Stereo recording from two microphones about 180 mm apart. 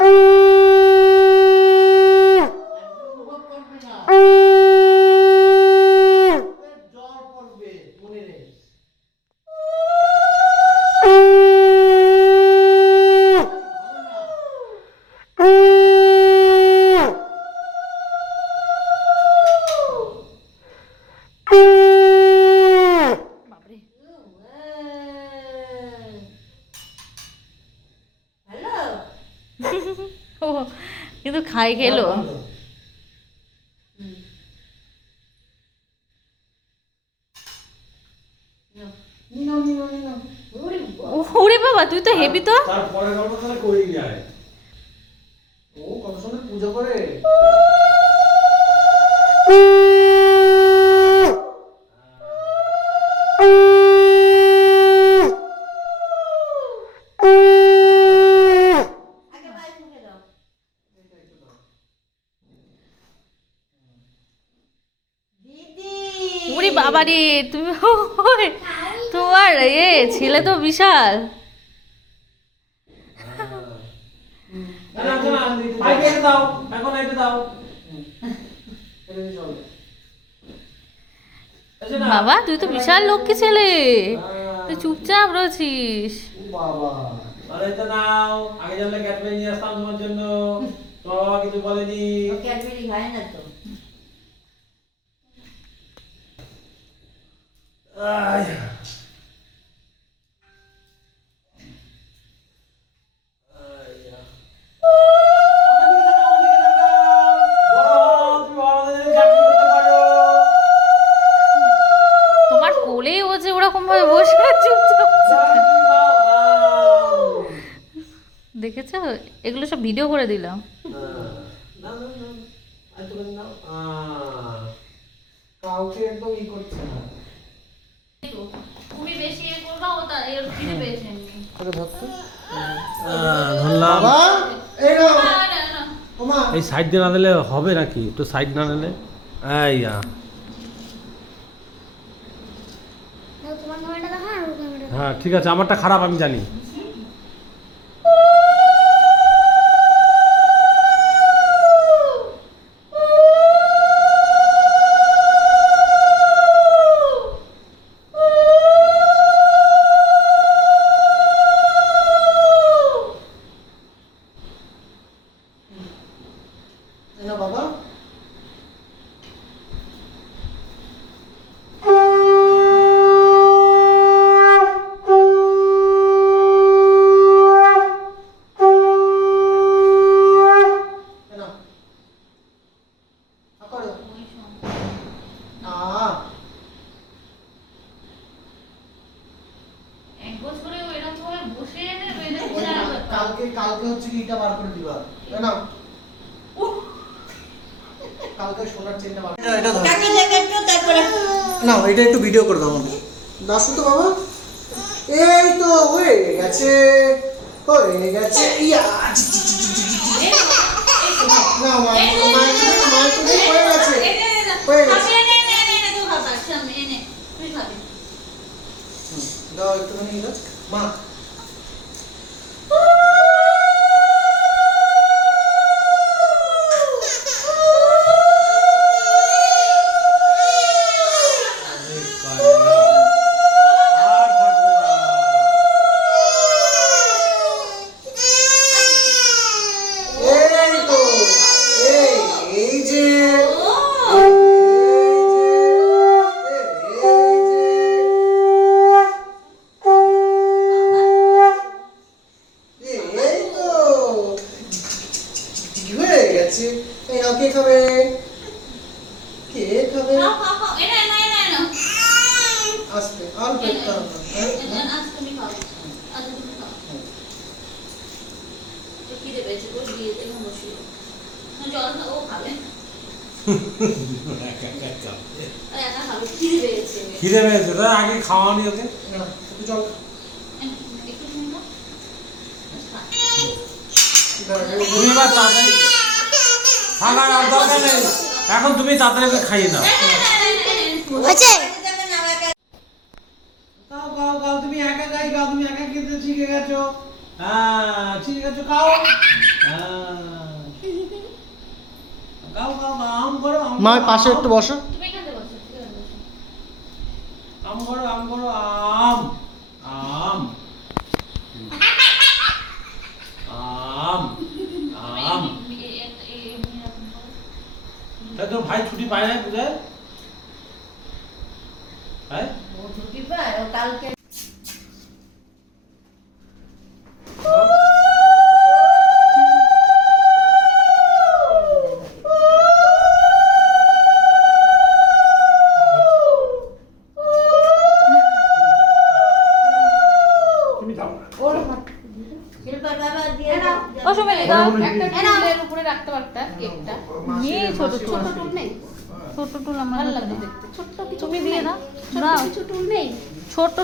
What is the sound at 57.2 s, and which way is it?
Shofar, 45° left (ahead or behind).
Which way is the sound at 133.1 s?
20° right (ahead or behind).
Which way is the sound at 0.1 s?
35° left (ahead or behind).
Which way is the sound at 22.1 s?
35° left (ahead or behind).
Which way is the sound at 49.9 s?
45° left (ahead or behind).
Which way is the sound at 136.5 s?
5° right (ahead or behind).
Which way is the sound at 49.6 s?
25° left (ahead or behind).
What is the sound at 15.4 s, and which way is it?
Shofar, 40° left (ahead or behind).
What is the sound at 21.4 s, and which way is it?
Wind instrument, 45° left (ahead or behind).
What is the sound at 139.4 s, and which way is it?
Speech, 10° left (ahead or behind).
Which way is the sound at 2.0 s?
25° left (ahead or behind).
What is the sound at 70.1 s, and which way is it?
A woman's voice, 5° right (ahead or behind).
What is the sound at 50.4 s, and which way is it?
Shofar, 20° left (ahead or behind).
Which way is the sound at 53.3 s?
40° left (ahead or behind).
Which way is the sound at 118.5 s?
Centre (ahead or behind).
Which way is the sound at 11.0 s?
40° left (ahead or behind).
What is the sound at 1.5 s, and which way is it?
Shofar, 40° left (ahead or behind).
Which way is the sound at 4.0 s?
35° left (ahead or behind).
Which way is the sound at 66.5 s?
Centre (ahead or behind).